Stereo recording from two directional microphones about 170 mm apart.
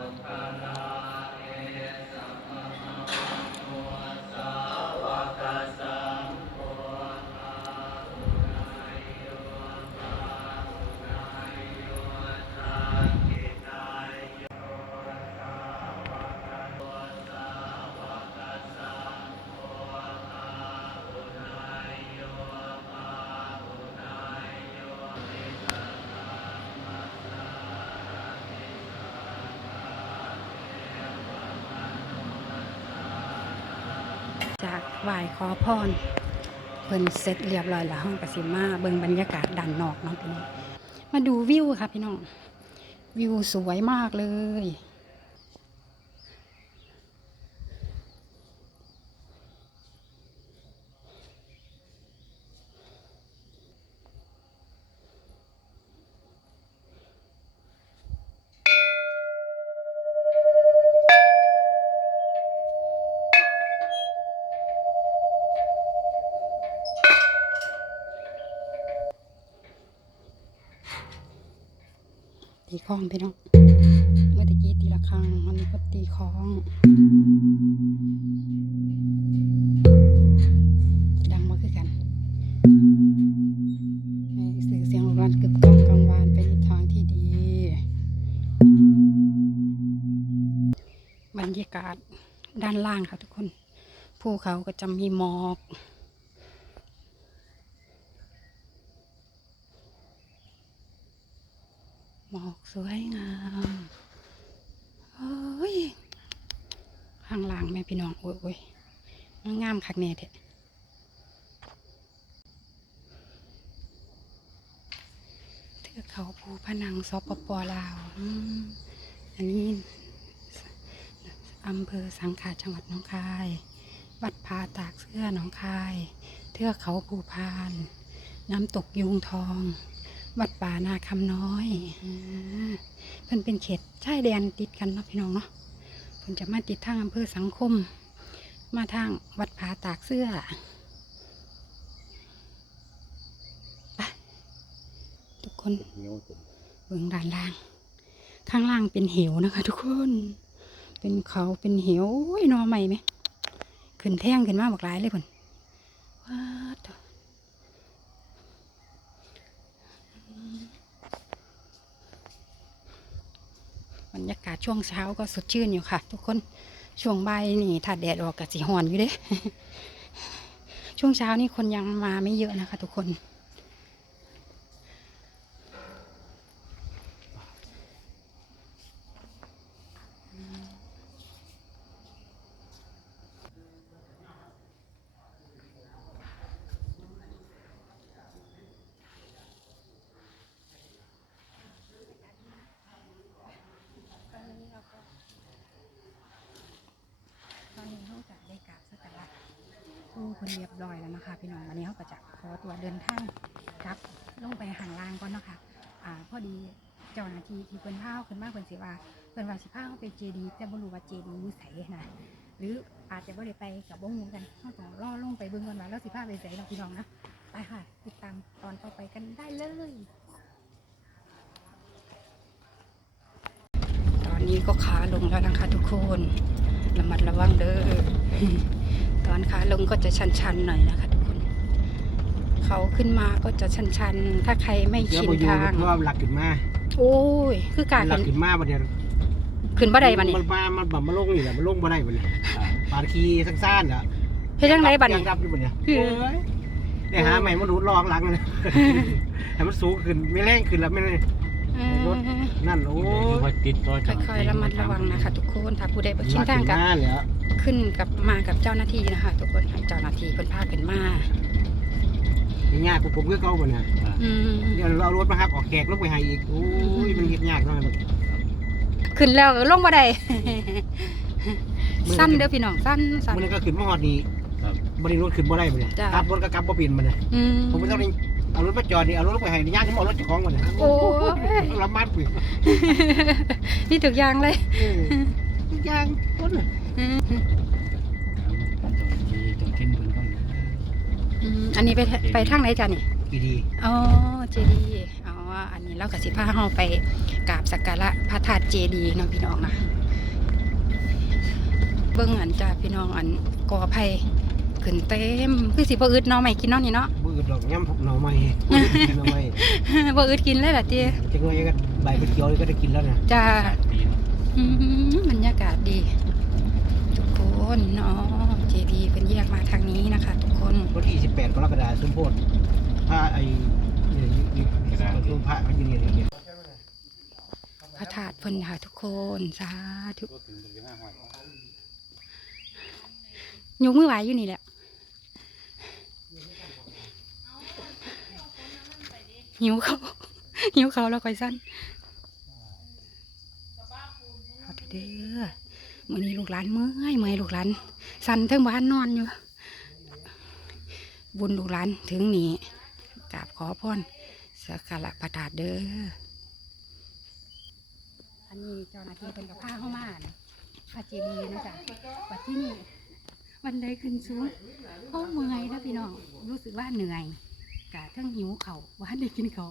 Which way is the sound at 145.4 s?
35° right (ahead or behind).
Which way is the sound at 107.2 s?
5° right (ahead or behind).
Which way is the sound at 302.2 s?
Centre (ahead or behind).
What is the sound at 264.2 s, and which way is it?
Speech, 10° right (ahead or behind).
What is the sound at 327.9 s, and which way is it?
Speech, centre (ahead or behind).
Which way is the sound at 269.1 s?
15° right (ahead or behind).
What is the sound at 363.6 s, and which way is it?
Speech, 5° left (ahead or behind).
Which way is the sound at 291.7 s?
10° right (ahead or behind).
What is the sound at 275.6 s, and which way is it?
Speech, 5° right (ahead or behind).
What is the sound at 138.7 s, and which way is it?
Speech, 5° right (ahead or behind).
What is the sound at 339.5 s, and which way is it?
Speech, centre (ahead or behind).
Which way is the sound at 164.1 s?
5° right (ahead or behind).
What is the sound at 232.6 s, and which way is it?
Speech, centre (ahead or behind).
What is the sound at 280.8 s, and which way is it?
Speech, 10° right (ahead or behind).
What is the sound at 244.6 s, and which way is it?
Speech, 5° right (ahead or behind).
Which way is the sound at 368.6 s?
5° left (ahead or behind).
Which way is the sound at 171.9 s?
10° right (ahead or behind).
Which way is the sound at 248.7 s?
5° right (ahead or behind).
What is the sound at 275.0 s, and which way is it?
Speech, 25° right (ahead or behind).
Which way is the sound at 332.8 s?
Centre (ahead or behind).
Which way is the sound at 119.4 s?
10° right (ahead or behind).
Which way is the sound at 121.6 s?
5° right (ahead or behind).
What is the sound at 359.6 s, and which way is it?
Speech, 10° left (ahead or behind).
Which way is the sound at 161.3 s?
35° right (ahead or behind).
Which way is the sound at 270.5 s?
5° right (ahead or behind).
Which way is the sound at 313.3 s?
5° left (ahead or behind).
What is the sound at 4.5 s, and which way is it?
Mantra, 5° left (ahead or behind).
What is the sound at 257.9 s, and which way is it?
Speech, centre (ahead or behind).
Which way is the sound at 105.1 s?
15° right (ahead or behind).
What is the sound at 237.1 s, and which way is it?
Speech, 15° right (ahead or behind).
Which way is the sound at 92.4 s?
10° right (ahead or behind).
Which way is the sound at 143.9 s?
15° right (ahead or behind).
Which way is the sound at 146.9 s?
Centre (ahead or behind).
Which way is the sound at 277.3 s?
15° right (ahead or behind).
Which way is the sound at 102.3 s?
10° right (ahead or behind).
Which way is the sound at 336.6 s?
Centre (ahead or behind).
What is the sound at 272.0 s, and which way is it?
Speech, centre (ahead or behind).